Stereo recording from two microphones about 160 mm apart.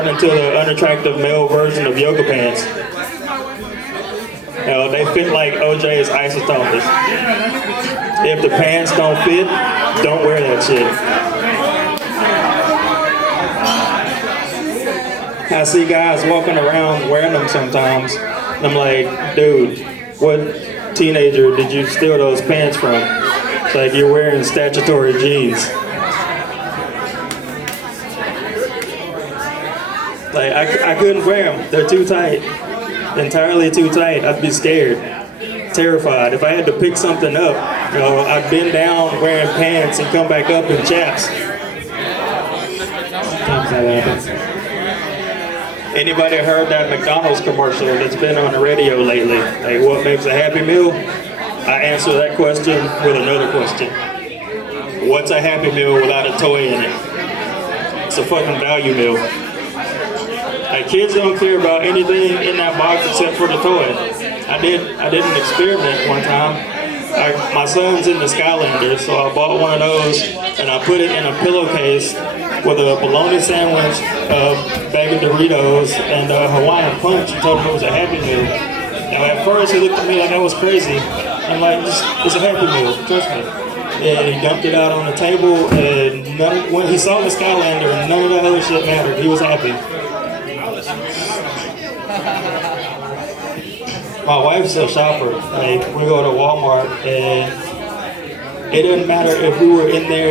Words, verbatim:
Into the unattractive male version of yoga pants. You know, they fit like O J's isotoners. If the pants don't fit, don't wear that shit. I see guys walking around wearing them sometimes, and I'm like, dude, what teenager did you steal those pants from? It's like you're wearing statutory jeans. Like, I, I couldn't wear them. They're too tight. Entirely too tight. I'd be scared. Terrified. If I had to pick something up, you know, I'd bend down wearing pants and come back up in chaps. Sometimes that happens. Anybody heard that McDonald's commercial that's been on the radio lately? Like, what makes a Happy Meal? I answer that question with another question. What's a Happy Meal without a toy in it? It's a fucking value meal. Like, kids don't care about anything in that box except for the toy. I did I did an experiment one time. I, my son's in the Skylander, so I bought one of those and I put it in a pillowcase with a bologna sandwich, a bag of Doritos, and a Hawaiian Punch and told him it was a Happy Meal. Now at first he looked at me like I was crazy. I'm like, it's, it's a Happy Meal, trust me. And he dumped it out on the table, and none, when he saw the Skylander and none of that other shit mattered, he was happy. My wife's a shopper. Like, we go to Walmart and it doesn't matter if we were in there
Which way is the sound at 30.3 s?
50° left (ahead or behind).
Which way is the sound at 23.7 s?
55° left (ahead or behind).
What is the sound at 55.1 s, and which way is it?
A man's voice, 50° left (ahead or behind).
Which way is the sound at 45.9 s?
60° left (ahead or behind).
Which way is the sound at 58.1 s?
50° left (ahead or behind).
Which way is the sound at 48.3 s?
55° left (ahead or behind).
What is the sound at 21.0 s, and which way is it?
Speech, 60° left (ahead or behind).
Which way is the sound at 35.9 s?
45° left (ahead or behind).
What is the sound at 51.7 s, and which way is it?
A man's voice, 55° left (ahead or behind).